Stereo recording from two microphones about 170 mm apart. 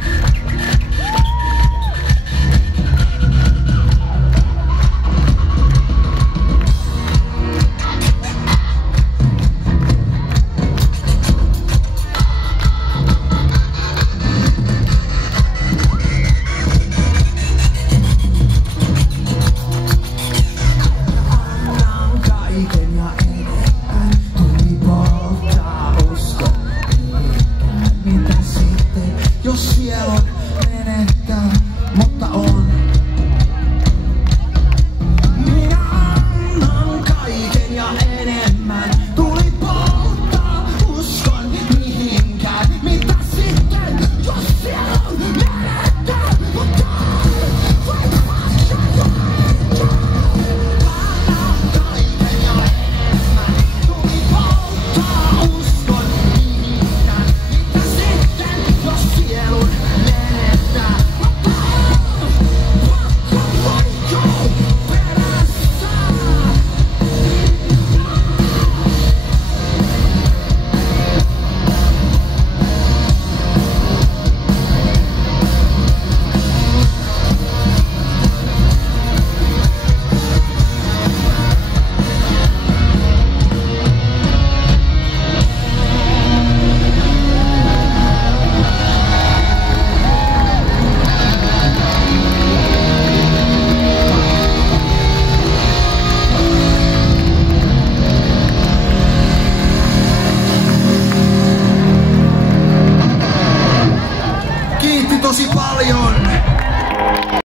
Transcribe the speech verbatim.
Tosi paljon.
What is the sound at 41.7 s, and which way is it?
Music, 30° left (ahead or behind).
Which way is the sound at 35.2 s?
30° left (ahead or behind).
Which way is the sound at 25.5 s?
30° left (ahead or behind).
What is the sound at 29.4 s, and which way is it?
Music, 30° left (ahead or behind).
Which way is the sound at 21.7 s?
25° left (ahead or behind).